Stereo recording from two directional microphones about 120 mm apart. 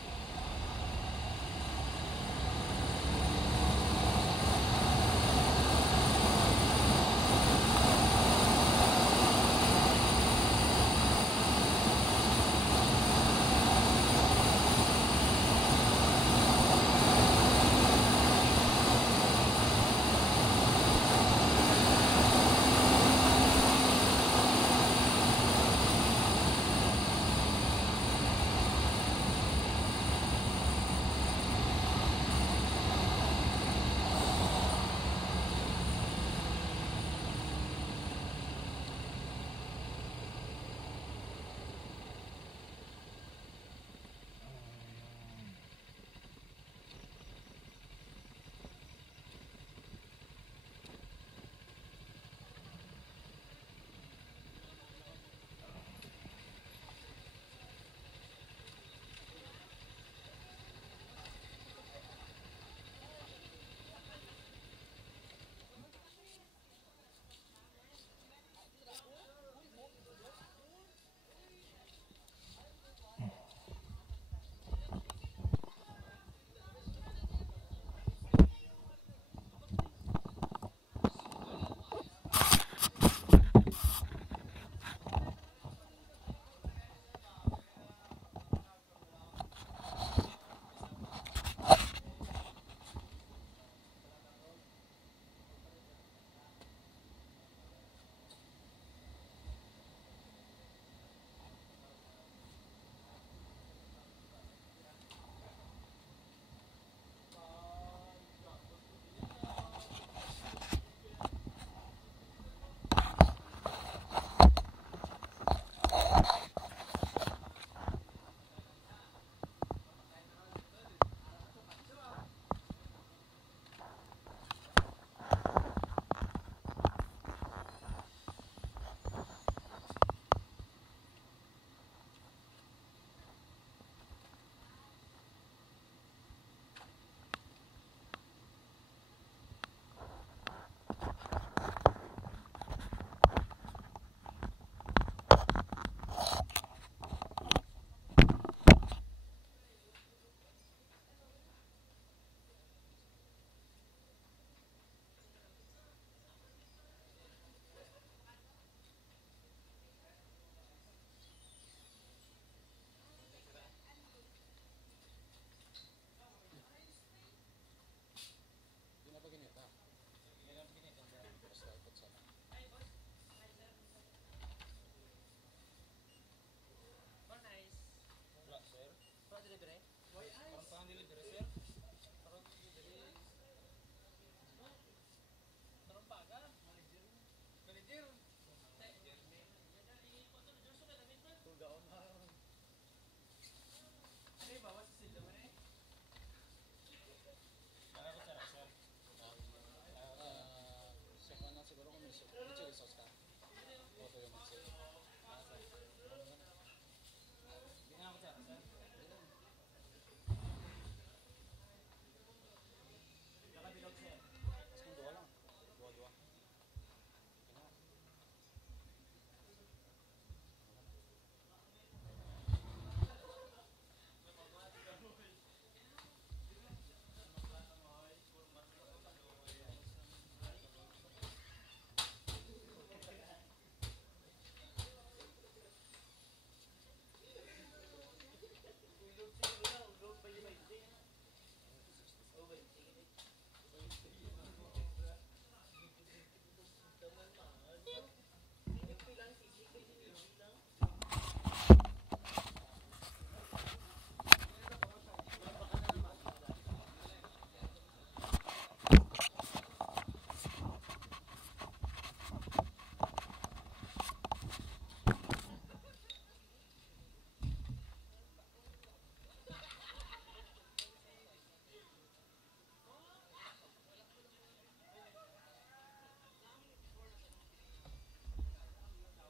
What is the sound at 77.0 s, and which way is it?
Music, centre (ahead or behind).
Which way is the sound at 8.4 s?
5° left (ahead or behind).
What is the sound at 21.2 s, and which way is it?
Vehicle, 5° left (ahead or behind).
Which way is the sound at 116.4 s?
5° right (ahead or behind).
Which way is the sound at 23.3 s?
5° left (ahead or behind).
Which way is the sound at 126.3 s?
5° left (ahead or behind).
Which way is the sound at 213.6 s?
5° left (ahead or behind).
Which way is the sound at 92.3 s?
15° left (ahead or behind).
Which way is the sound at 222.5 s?
Centre (ahead or behind).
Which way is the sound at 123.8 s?
10° left (ahead or behind).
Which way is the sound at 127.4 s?
25° left (ahead or behind).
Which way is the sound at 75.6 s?
Centre (ahead or behind).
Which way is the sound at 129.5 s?
5° left (ahead or behind).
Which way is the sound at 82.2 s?
10° left (ahead or behind).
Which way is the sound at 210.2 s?
5° left (ahead or behind).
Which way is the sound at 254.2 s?
35° left (ahead or behind).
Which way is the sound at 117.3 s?
Centre (ahead or behind).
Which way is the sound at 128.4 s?
15° left (ahead or behind).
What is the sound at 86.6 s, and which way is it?
Music, 25° left (ahead or behind).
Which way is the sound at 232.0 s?
5° left (ahead or behind).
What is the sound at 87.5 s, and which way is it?
Music, 5° left (ahead or behind).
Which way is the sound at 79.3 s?
5° right (ahead or behind).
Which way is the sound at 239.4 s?
Centre (ahead or behind).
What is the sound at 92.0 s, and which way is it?
Writing, 10° left (ahead or behind).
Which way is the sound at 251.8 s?
Centre (ahead or behind).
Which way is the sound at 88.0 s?
15° left (ahead or behind).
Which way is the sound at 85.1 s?
20° left (ahead or behind).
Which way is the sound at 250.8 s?
10° left (ahead or behind).